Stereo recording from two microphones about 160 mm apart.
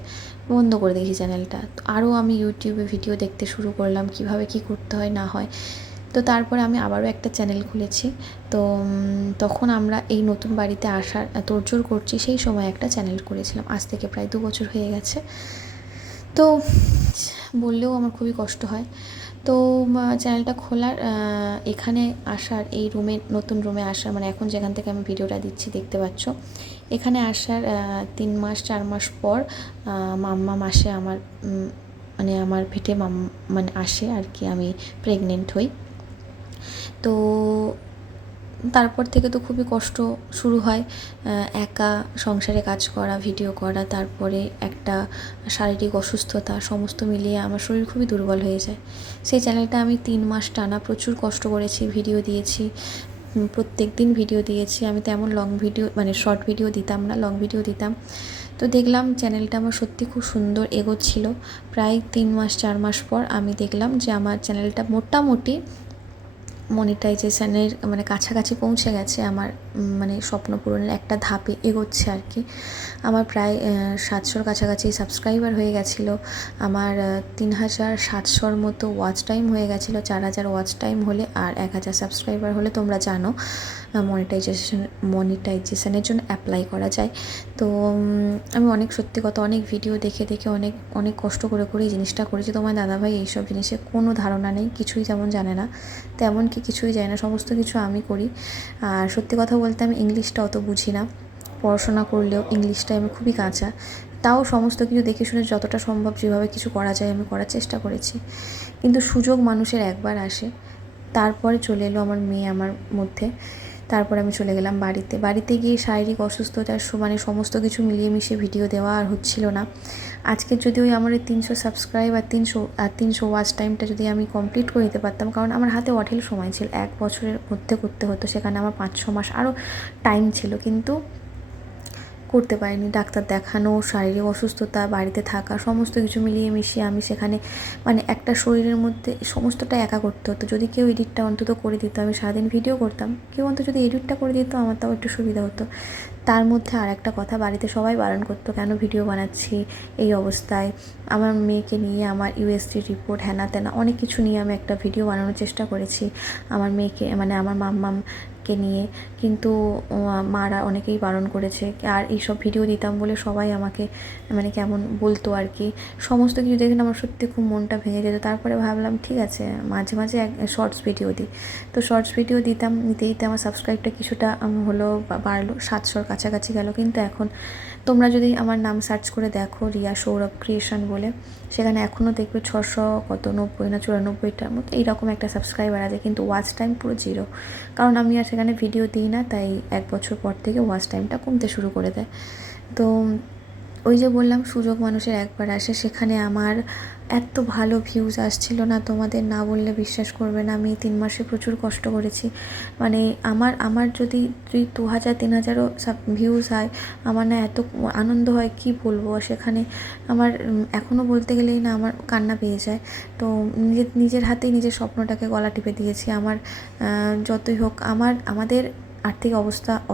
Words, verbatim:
বন্ধ করে দিয়েছি চ্যানেলটা। তো আরও আমি ইউটিউবে ভিডিও দেখতে শুরু করলাম কীভাবে কী করতে হয় না হয়। তো তারপরে আমি আবারও একটা চ্যানেল খুলেছি। তো তখন আমরা এই নতুন বাড়িতে আসার তোড়জোড় করছি, সেই সময় একটা চ্যানেল করেছিলাম। আজ থেকে প্রায় দু বছর হয়ে গেছে। তো বললেও আমার খুবই কষ্ট হয়। তো চ্যানেলটা খোলার, এখানে আসার, এই রুমে, নতুন রুমে আসার, মানে এখন যেখান থেকে আমি ভিডিওটা দিচ্ছি দেখতে পাচ্ছ, এখানে আসার তিন মাস চার মাস পর মাম্মা মাসে আমার মানে আমার পেটে মাম মানে আসে আর কি, আমি প্রেগনেন্ট হই। তো তারপর থেকে তো খুবই কষ্ট শুরু হয়, একা সংসারে কাজ করা, ভিডিও করা, তারপরে একটা শারীরিক অসুস্থতা, সমস্ত মিলিয়ে আমার শরীর খুবই দুর্বল হয়ে যায়। সেই চ্যানেলটা আমি তিন মাস টানা প্রচুর কষ্ট করেছি, ভিডিও দিয়েছি, প্রত্যেক দিন ভিডিও দিয়েছি। আমি তেমন লং ভিডিও মানে শর্ট ভিডিও দিতাম না, লং ভিডিও দিতাম। তো দেখলাম চ্যানেলটা আমার সত্যি খুব সুন্দর এগোচ্ছিল। প্রায় তিন মাস চার মাস পর আমি দেখলাম যে আমার চ্যানেলটা মোটামুটি মনিটাইজেশনের মানে কাছাকাছি পৌঁছে গেছে, আমার মানে স্বপ্ন পূরণের একটা ধাপে এগোচ্ছে আর কি। আমার প্রায় সাতশোর কাছাকাছি সাবস্ক্রাইবার হয়ে গেছিলো, আমার তিন হাজার সাতশোর মতো ওয়াচ টাইম হয়ে গেছিলো। চার হাজার ওয়াচ টাইম হলে আর এক হাজার সাবস্ক্রাইবার হলে তোমরা জানো মনিটাইজেশন মনিটাইজেশনের জন্য অ্যাপ্লাই করা যায়। তো আমি অনেক সত্যি কথা অনেক ভিডিও দেখে দেখে অনেক অনেক কষ্ট করে করে এই জিনিসটা করেছি। তোমার দাদাভাই এইসব জিনিসে কোনো ধারণা নেই, কিছুই যেমন জানে না তেমন কি কিছুই জানে না, সমস্ত কিছু আমি করি। আর সত্যি কথা বলতে আমি ইংলিশটা অত বুঝি না, পড়াশোনা করলেও ইংলিশটাই আমি খুবই কাঁচা। তাও সমস্ত কিছু দেখে শুনে যতটা সম্ভব যেভাবে কিছু করা যায় আমি করার চেষ্টা করেছি। কিন্তু সুযোগ মানুষের একবার আসে, তারপরে চলে এলো আমার মেয়ে আমার মধ্যে। তারপর আমি চলে গেলাম বাড়িতে। বাড়িতে গিয়ে শারীরিক অসুস্থতার মানে সমস্ত কিছু মিলিয়ে মিশিয়ে ভিডিও দেওয়া আর হচ্ছিল না। আজকে যদি ওই আমার এই তিনশো সাবস্ক্রাইব আর তিনশো আর তিনশো ওয়াচ টাইমটা যদি আমি কমপ্লিট করে দিতে পারতাম, কারণ আমার হাতে অঢেল সময় ছিল, এক বছরের মধ্যে করতে হতো, সেখানে আমার পাঁচ ছ মাস আরও টাইম ছিল, কিন্তু করতে পারিনি। ডাক্তার দেখানো, শারীরিক অসুস্থতা, বাড়িতে থাকা, সমস্ত কিছু মিলিয়ে মিশিয়ে আমি সেখানে মানে একটা শরীরের মধ্যে সমস্তটা একা করতে হতো। যদি কেউ এডিটটা অন্তত করে দিত, আমি সারাদিন ভিডিও করতাম, কেউ অন্তত যদি এডিটটা করে দিত আমার তাও একটু সুবিধা হতো। তার মধ্যে আর একটা কথা, বাড়িতে সবাই বারণ করতো কেন ভিডিও বানাচ্ছি এই অবস্থায়। আমার মেয়েকে নিয়ে আমার ইউএসজি রিপোর্ট হ্যানা ত্যানা অনেক কিছু নিয়ে আমি একটা ভিডিও বানানোর চেষ্টা করেছি আমার মেয়েকে মানে আমার মাম্মামকে নিয়ে, কিন্তু মারা অনেকেই বারণ করেছে। আর এইসব ভিডিও দিতাম বলে সবাই আমাকে মানে কেমন বলতো আর কি। সমস্ত কিছু দেখে আমার সত্যি খুব মনটা ভেঙে যেত। তারপরে ভাবলাম ঠিক আছে মাঝে মাঝে এক শর্টস ভিডিও দিই। তো শর্টস ভিডিও দিতাম, নিতে দিতে আমার সাবস্ক্রাইবটা কিছুটা হলো বাড়লো, সাতশোর কাছাকাছি গেল। কিন্তু এখন তোমরা যদি আমার নাম সার্চ করে দেখো রিয়া সৌরভ ক্রিয়েশন বলে, সেখানে এখনও দেখবে ছশো কত নব্বই না চুরানব্বইটার মতো এইরকম একটা সাবস্ক্রাইবার আছে, কিন্তু ওয়াচ টাইম পুরো জিরো। কারণ আমি আর সেখানে ভিডিও দিই না, তাই এক বছর পর থেকে ওয়াচ টাইমটা কমতে শুরু করে দেয়। তো ওই যে বললাম সুযোগ মানুষের একবার আসে, সেখানে আমার এত ভালো ভিউজ আসছিল না, তোমাদের না বললে বিশ্বাস করবে না। আমি তিন মাসে প্রচুর কষ্ট করেছি, মানে আমার আমার যদি দুই দু হাজার তিন হাজারও ভিউজ হয় আমার না এত আনন্দ হয় কি বলবো। সেখানে আমার এখনও বলতে গেলেই না আমার কান্না পেয়ে যায়। তো নিজের নিজের হাতেই নিজের স্বপ্নটাকে গলা টিপে দিয়েছি। আমার যতই হোক আমার আমাদের আর্থিক অবস্থা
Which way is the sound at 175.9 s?
20° right (ahead or behind).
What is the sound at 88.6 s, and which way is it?
A woman's voice, 20° right (ahead or behind).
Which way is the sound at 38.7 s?
30° right (ahead or behind).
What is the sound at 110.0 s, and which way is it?
A woman's voice, 25° right (ahead or behind).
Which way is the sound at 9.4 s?
30° right (ahead or behind).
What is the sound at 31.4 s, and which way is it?
Speech, 20° right (ahead or behind).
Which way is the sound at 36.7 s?
30° right (ahead or behind).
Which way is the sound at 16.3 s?
25° right (ahead or behind).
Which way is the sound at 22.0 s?
30° right (ahead or behind).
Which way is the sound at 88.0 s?
10° right (ahead or behind).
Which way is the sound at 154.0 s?
10° right (ahead or behind).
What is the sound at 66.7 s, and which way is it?
A woman's voice, 30° right (ahead or behind).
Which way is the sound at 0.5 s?
25° right (ahead or behind).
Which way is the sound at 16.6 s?
15° right (ahead or behind).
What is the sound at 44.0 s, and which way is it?
A woman's voice, 30° right (ahead or behind).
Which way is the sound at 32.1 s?
30° right (ahead or behind).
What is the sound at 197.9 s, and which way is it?
A woman's voice, 20° right (ahead or behind).